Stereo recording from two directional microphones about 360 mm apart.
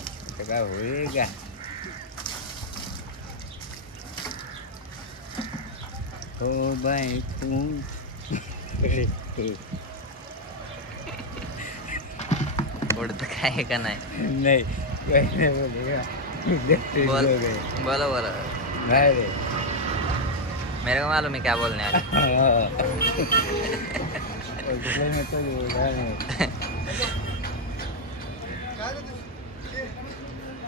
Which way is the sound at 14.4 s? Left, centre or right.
Left.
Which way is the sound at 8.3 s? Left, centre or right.
Left.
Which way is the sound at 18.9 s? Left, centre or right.
Left.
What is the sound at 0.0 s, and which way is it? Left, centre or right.
Speech, left.